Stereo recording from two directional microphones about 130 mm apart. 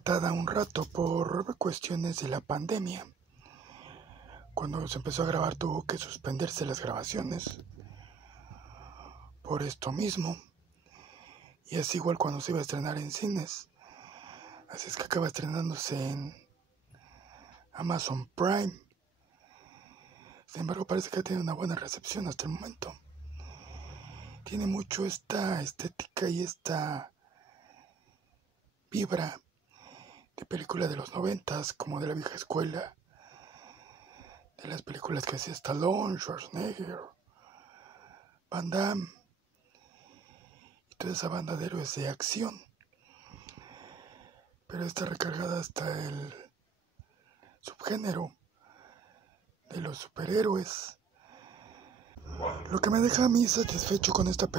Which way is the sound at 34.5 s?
30° right (ahead or behind).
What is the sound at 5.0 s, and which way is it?
Speech, 25° right (ahead or behind).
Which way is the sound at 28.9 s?
25° right (ahead or behind).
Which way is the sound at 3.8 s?
35° right (ahead or behind).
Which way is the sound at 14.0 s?
40° right (ahead or behind).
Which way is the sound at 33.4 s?
30° right (ahead or behind).